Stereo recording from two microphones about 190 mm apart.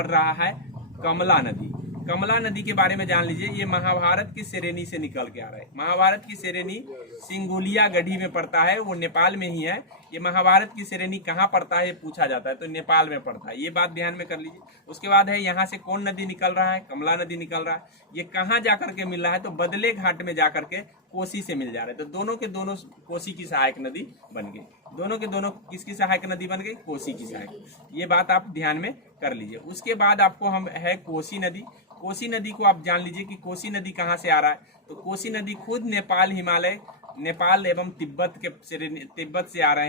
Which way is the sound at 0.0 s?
60° left (ahead or behind).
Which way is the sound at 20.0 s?
60° left (ahead or behind).